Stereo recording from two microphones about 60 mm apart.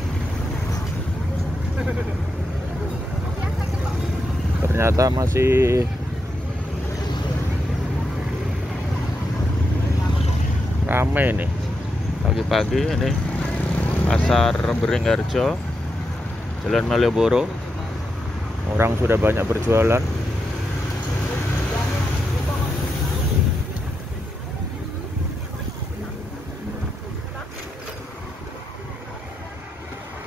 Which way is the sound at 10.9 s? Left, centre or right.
Right.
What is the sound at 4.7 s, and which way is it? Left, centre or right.
Speech, right.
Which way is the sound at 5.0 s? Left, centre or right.
Right.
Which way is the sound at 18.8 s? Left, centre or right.
Right.